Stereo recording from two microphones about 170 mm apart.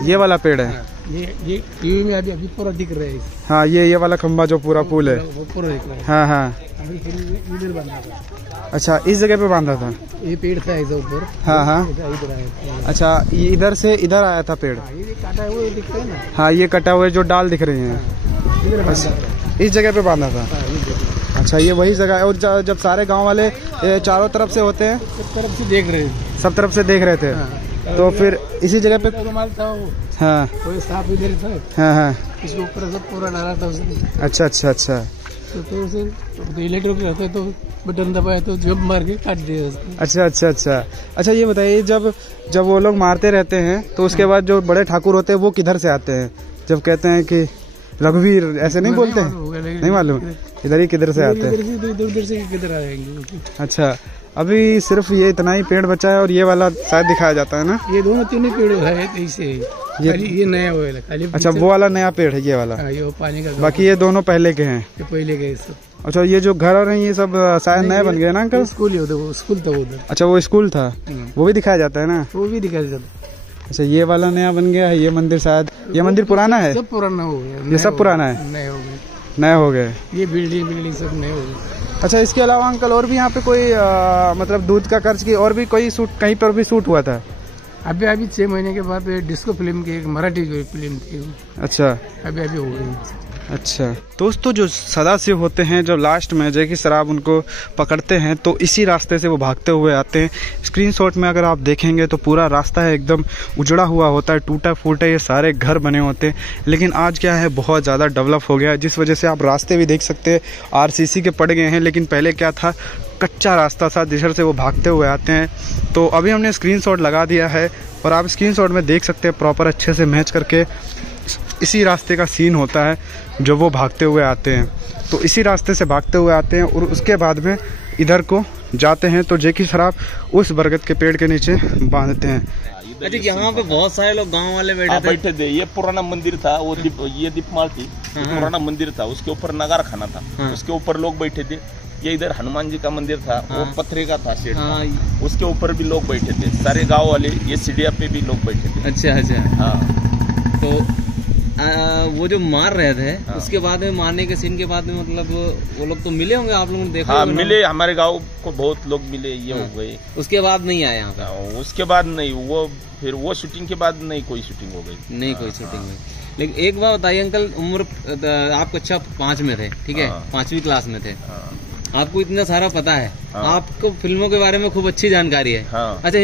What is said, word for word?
ये वाला पेड़ है। हाँ, ये ये टीवी में अभी अभी पूरा दिख रहा है। हाँ, ये ये वाला खंबा जो पूरा पुल है वो पूरा दिख रहा है। हाँ हाँ, अभी इधर बांधा था। अच्छा, इस जगह पे बांधा था। ये पेड़ था इधर ऊपर। हाँ हाँ, इधर आया। अच्छा, ये इधर से इधर आया था पेड़। हाँ, ये काटा हुआ दिख रहा है ना। हाँ, ये कटा हुए जो डाल दिख रहे हैं। अच्छा, इस जगह पे बांधा था। अच्छा, ये वही जगह है। और जब सारे गाँव वाले चारों तरफ से होते हैं, सब तरफ से देख रहे हैं, सब तरफ से देख रहे थे। तो फिर इसी जगह पे रुमाल था वो। हाँ, वो सांप इधर था। हाँ हाँ, इसके ऊपर सब पूरा डाला था उसने। अच्छा अच्छा अच्छा, तो तो उसे तो इलेक्ट्रिक रहता है तो बटन दबाया तो जब मार के काट दिया उसने। अच्छा अच्छा अच्छा अच्छा, ये बताइए, जब जब वो लोग मारते रहते हैं तो उसके बाद जो बड़े ठाकुर होते हैं वो किधर से आते हैं? जब कहते हैं कि रघुवीर, ऐसे नहीं बोलते हैं? नहीं मालूम, इधर ही किधर से आते हैं? दूर से किधर आएंगे। अच्छा, अभी सिर्फ ये इतना ही पेड़ बचा है और ये वाला शायद दिखाया जाता है ना? ये दोनों तीनों पेड़ है ऐसे, ये ये नया हुआ है खाली। अच्छा, वो वाला नया पेड़ है, ये वाला। हाँ, ये पानी का। बाकी ये दोनों पहले के हैं। ये पहले के सब। अच्छा, ये जो घर और हैं ये सब शायद नए बन गए ना अंकल? स्कूल ही वो स्कूल था उधर। अच्छा, वो स्कूल था, वो भी दिखाया जाता है ना? वो भी दिखाया जाता है। अच्छा, ये वाला नया बन गया है। ये मंदिर शायद, ये मंदिर पुराना है? सब पुराना हो गया। ये सब पुराना है, नए हो गए। नए हो गए, ये बिल्डिंग बिल्डिंग सब नए हो गए। अच्छा, इसके अलावा अंकल और भी यहाँ पे कोई आ, मतलब दूध का कर्ज की और भी कोई शूट कहीं पर भी शूट हुआ था? अभी अभी छह महीने के बाद डिस्को फिल्म की एक मराठी फिल्म थी। अच्छा, अभी अभी हो गई। अच्छा दोस्तों, जो सदाशिव होते हैं, जब लास्ट में जय की शराब उनको पकड़ते हैं तो इसी रास्ते से वो भागते हुए आते हैं। स्क्रीनशॉट में अगर आप देखेंगे तो पूरा रास्ता है एकदम उजड़ा हुआ होता है, टूटा फूटा, ये सारे घर बने होते हैं। लेकिन आज क्या है, बहुत ज़्यादा डेवलप हो गया है, जिस वजह से आप रास्ते भी देख सकते हैं आरसीसी के पड़ गए हैं। लेकिन पहले क्या था, कच्चा रास्ता था जिधर से वो भागते हुए आते हैं। तो अभी हमने स्क्रीनशॉट लगा दिया है और आप स्क्रीनशॉट में देख सकते हैं प्रॉपर अच्छे से मैच करके इसी रास्ते का सीन होता है जो वो भागते हुए आते हैं। तो इसी रास्ते से भागते हुए आते हैं और उसके बाद में इधर को जाते हैं तो जय की शराब उस बरगद के पेड़ के नीचे बांधते हैं। अच्छा, यहाँ पे बहुत सारे लोग गांव वाले बैठे थे। बैठे थे। ये पुराना मंदिर था, वो दीप, ये दीपमाल थी, पुराना मंदिर था, उसके ऊपर नगारा खाना था, उसके ऊपर लोग बैठे थे। ये इधर हनुमान जी का मंदिर था, वो पत्थरे का था, शेड था, उसके ऊपर भी लोग बैठे थे, सारे गाँव वाले। ये सीढ़िया पे भी लोग बैठे थे। अच्छा अच्छा, हाँ। तो आ, वो जो मार रहे थे, हाँ। उसके बाद में मारने के सीन के बाद में मतलब वो लोग तो मिले होंगे, आप लोगों ने देखा? हाँ, मिले, हमारे गांव को बहुत लोग मिले। ये हाँ। हो गए, उसके बाद नहीं आया यहाँ पे? उसके बाद नहीं, वो फिर वो शूटिंग के बाद नहीं कोई शूटिंग हो गई, नहीं कोई शूटिंग हुई। लेकिन एक बात बताइए अंकल, उम्र आप कक्षा पाँच में थे, ठीक है, पांचवी क्लास में थे, आपको इतना सारा पता है, आपको फिल्मों के बारे में खूब अच्छी जानकारी है। अच्छा,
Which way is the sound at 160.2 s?
65° left (ahead or behind).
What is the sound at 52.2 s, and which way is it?
Speech, 55° right (ahead or behind).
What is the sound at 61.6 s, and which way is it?
Speech, 10° right (ahead or behind).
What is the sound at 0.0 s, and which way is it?
A man's voice, 15° right (ahead or behind).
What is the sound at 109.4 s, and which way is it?
Speech, 5° left (ahead or behind).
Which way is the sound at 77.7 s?
10° right (ahead or behind).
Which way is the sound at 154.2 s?
65° left (ahead or behind).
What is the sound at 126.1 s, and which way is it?
Speech, 15° left (ahead or behind).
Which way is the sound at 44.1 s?
5° right (ahead or behind).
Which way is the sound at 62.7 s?
85° right.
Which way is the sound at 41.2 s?
35° right (ahead or behind).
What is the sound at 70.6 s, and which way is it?
A man's voice, 30° right (ahead or behind).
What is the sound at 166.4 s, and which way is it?
Speech, 75° left (ahead or behind).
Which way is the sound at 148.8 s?
75° left (ahead or behind).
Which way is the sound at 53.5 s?
10° right (ahead or behind).